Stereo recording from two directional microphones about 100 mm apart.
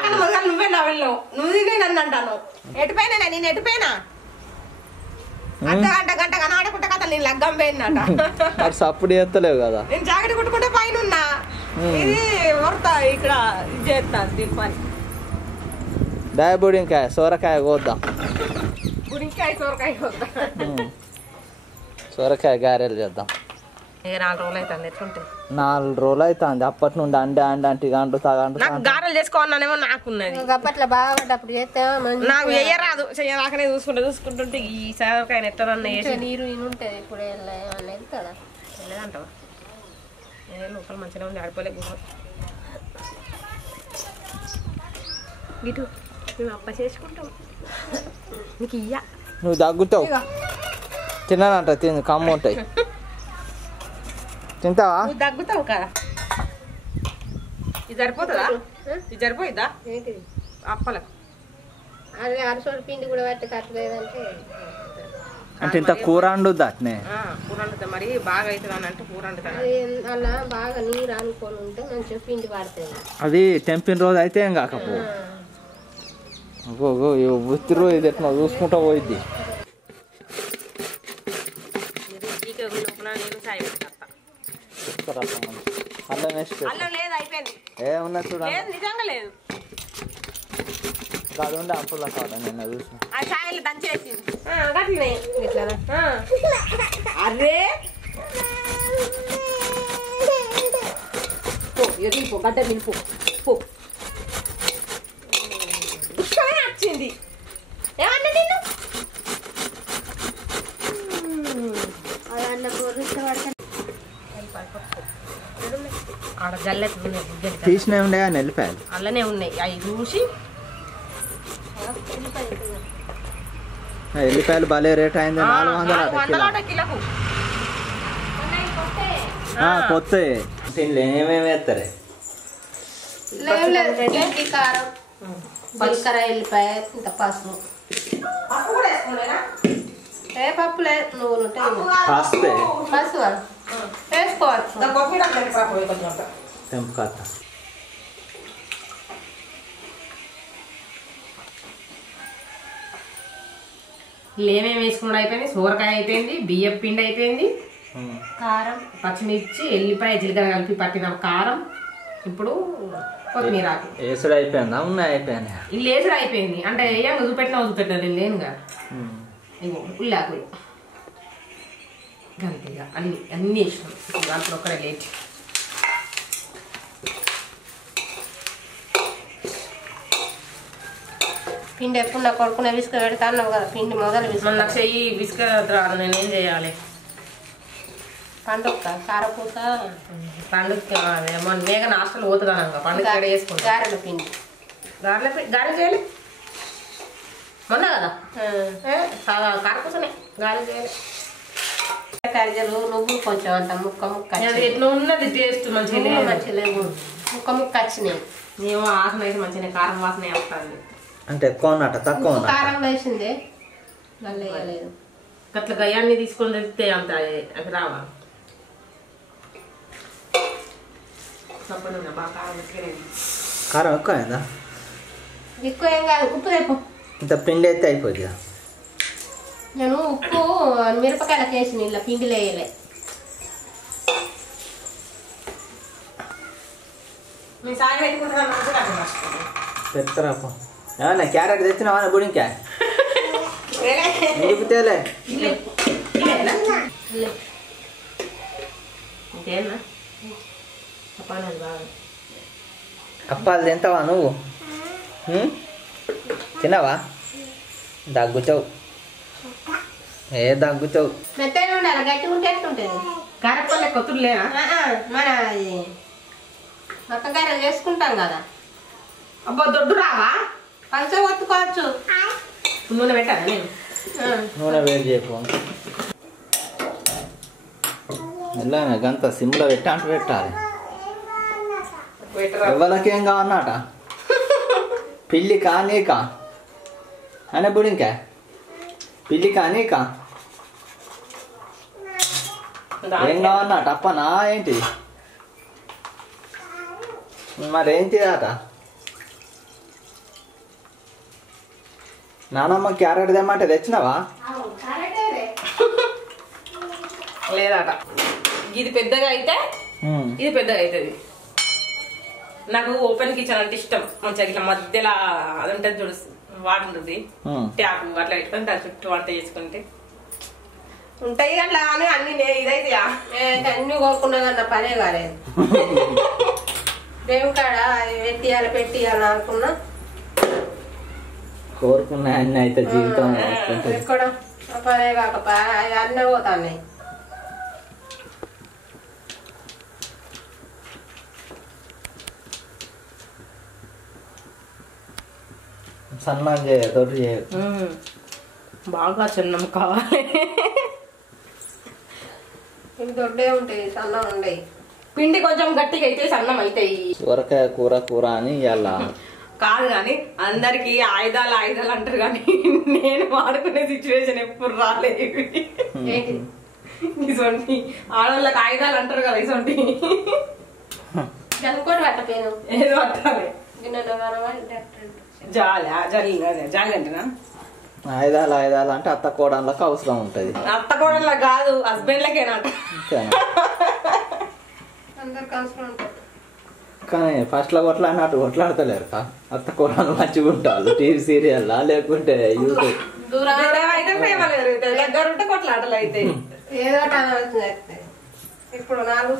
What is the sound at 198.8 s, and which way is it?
Speech, 25° right (ahead or behind).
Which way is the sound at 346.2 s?
5° right (ahead or behind).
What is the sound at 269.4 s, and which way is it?
A woman's voice, 15° right (ahead or behind).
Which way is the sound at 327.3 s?
Centre (ahead or behind).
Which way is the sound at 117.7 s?
5° left (ahead or behind).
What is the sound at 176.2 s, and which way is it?
Dishes, 5° left (ahead or behind).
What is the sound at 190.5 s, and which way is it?
Speech, 30° right (ahead or behind).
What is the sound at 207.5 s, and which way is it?
Dishes, 5° right (ahead or behind).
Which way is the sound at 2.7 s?
Centre (ahead or behind).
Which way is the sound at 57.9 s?
5° left (ahead or behind).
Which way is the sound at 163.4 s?
15° right (ahead or behind).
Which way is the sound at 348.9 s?
30° right (ahead or behind).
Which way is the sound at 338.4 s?
40° left (ahead or behind).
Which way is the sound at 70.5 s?
10° right (ahead or behind).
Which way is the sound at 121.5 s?
5° right (ahead or behind).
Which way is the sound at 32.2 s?
Centre (ahead or behind).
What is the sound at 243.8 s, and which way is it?
A woman's voice, 5° right (ahead or behind).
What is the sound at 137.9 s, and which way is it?
Fowl, 10° left (ahead or behind).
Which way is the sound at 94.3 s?
Centre (ahead or behind).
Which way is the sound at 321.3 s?
15° right (ahead or behind).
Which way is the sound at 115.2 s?
10° right (ahead or behind).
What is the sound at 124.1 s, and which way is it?
Speech, centre (ahead or behind).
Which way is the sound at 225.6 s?
10° left (ahead or behind).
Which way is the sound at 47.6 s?
25° left (ahead or behind).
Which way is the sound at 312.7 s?
15° right (ahead or behind).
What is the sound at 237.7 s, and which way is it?
A woman's voice, 50° left (ahead or behind).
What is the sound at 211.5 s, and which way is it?
A woman's voice, centre (ahead or behind).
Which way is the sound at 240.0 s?
5° left (ahead or behind).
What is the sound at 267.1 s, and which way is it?
A woman's voice, centre (ahead or behind).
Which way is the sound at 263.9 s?
10° right (ahead or behind).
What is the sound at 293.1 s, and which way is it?
Speech, 10° right (ahead or behind).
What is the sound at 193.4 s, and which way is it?
Dishes, centre (ahead or behind).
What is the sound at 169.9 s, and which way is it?
A woman's voice, 10° right (ahead or behind).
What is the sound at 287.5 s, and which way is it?
Speech, 10° right (ahead or behind).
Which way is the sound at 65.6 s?
Centre (ahead or behind).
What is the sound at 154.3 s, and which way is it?
Speech, 15° right (ahead or behind).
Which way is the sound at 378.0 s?
5° right (ahead or behind).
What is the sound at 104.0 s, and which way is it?
Rub, centre (ahead or behind).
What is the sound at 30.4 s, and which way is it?
Speech, 30° left (ahead or behind).